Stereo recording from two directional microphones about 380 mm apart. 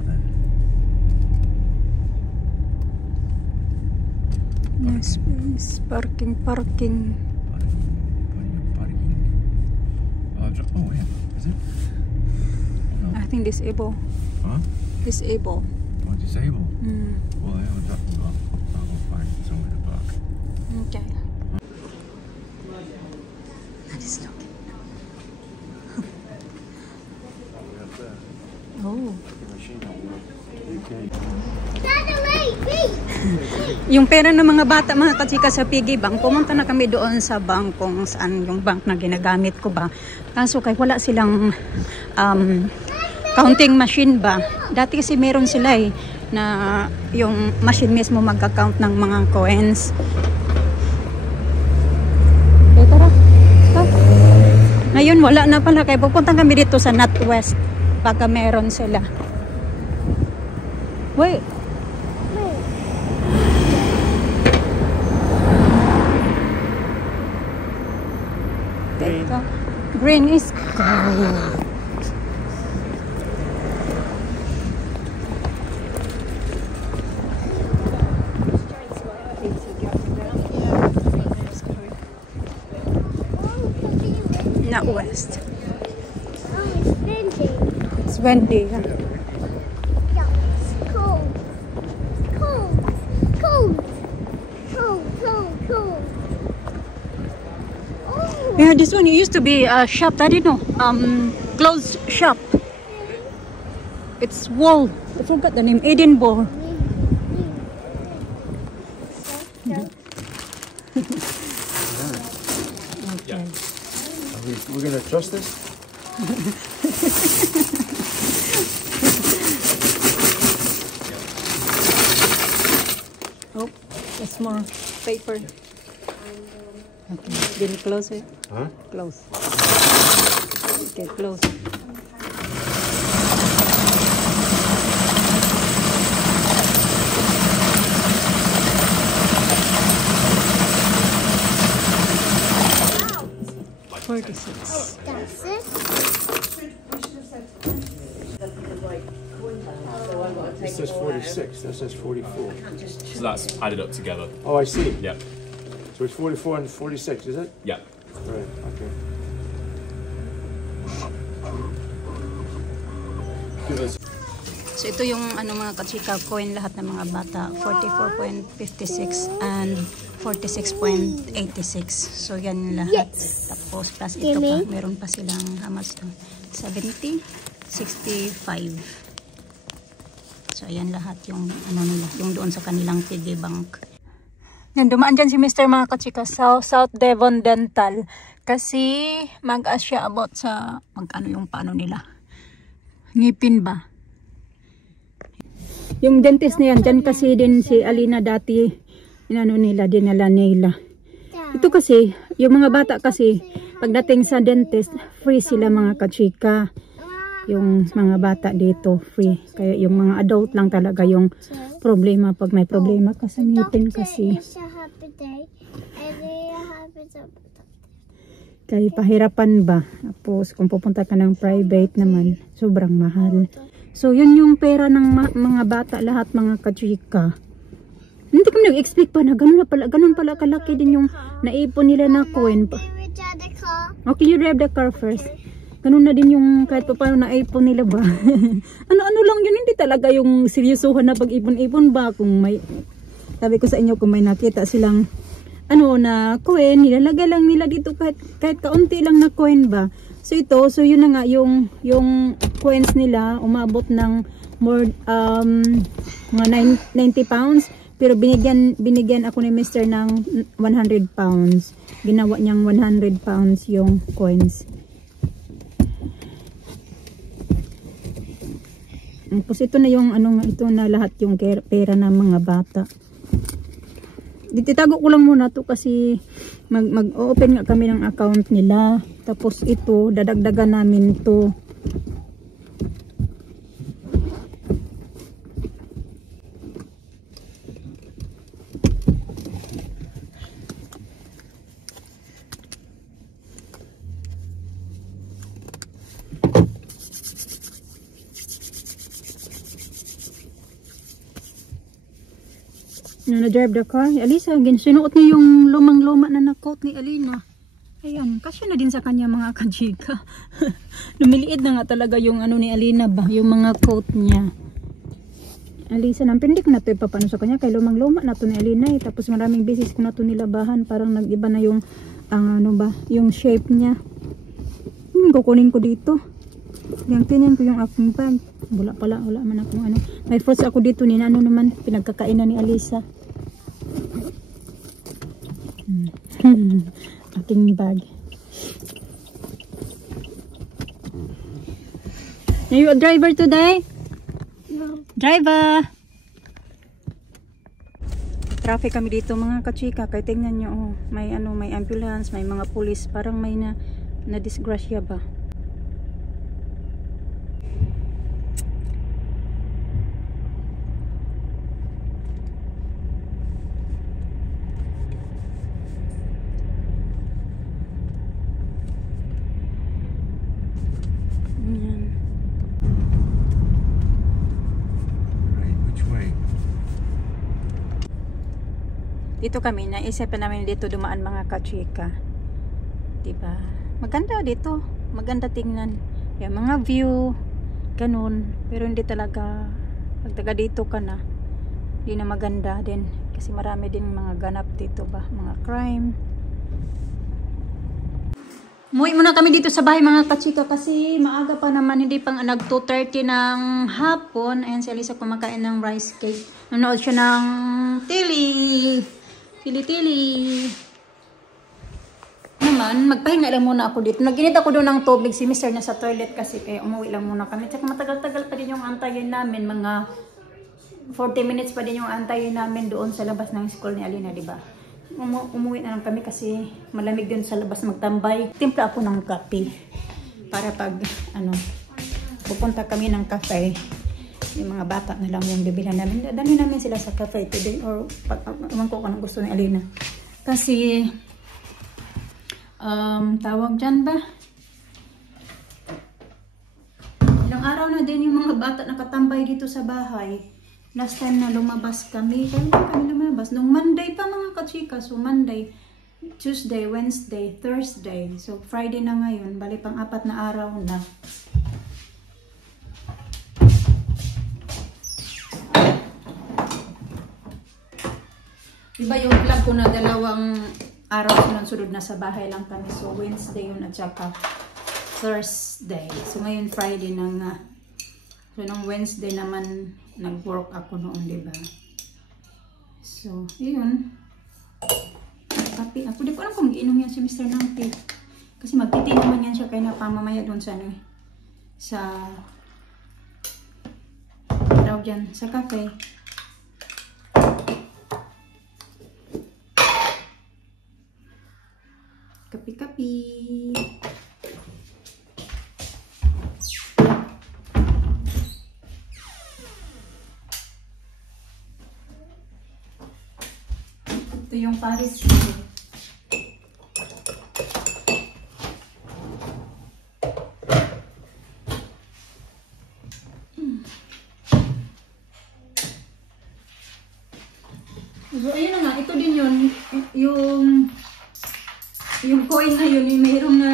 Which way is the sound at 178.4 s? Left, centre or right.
Centre.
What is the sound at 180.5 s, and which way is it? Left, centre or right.
Speech, centre.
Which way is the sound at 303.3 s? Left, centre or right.
Centre.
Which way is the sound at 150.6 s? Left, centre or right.
Centre.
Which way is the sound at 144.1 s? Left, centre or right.
Centre.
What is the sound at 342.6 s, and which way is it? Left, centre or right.
Speech, centre.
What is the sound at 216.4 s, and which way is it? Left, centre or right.
Child singing, centre.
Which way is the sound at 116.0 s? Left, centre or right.
Centre.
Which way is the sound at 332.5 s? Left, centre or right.
Centre.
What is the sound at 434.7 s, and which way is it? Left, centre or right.
A woman's voice, centre.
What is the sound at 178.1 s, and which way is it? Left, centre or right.
Speech, centre.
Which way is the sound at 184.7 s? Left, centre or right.
Centre.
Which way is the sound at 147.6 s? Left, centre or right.
Centre.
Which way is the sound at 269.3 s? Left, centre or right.
Centre.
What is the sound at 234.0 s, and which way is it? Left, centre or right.
Speech, centre.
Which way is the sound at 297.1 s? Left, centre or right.
Centre.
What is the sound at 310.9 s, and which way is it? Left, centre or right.
A woman's voice, centre.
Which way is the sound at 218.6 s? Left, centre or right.
Centre.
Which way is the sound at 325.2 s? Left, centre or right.
Centre.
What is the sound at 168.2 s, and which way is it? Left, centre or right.
Speech, centre.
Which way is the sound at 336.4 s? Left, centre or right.
Centre.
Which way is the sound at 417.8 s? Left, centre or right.
Centre.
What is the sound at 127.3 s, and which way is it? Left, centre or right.
Speech, centre.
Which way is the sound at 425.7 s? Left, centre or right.
Centre.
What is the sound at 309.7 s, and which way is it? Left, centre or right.
Speech, centre.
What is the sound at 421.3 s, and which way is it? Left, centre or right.
A woman's voice, centre.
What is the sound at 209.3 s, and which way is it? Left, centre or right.
Speech, centre.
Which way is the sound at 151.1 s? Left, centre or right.
Centre.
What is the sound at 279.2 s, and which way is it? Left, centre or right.
Speech, centre.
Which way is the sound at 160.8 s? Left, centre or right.
Centre.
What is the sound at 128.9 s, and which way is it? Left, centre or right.
Coin, centre.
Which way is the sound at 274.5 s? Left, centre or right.
Centre.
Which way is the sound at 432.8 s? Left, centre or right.
Centre.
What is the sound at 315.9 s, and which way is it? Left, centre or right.
Speech, centre.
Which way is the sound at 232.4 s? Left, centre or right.
Centre.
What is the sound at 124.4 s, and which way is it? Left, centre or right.
Speech, centre.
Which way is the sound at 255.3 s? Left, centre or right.
Centre.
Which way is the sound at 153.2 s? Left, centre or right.
Centre.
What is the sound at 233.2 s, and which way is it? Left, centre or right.
Child singing, centre.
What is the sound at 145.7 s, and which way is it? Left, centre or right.
Coin, centre.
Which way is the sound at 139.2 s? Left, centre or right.
Centre.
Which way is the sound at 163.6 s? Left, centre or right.
Centre.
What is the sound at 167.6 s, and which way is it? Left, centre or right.
Speech, right.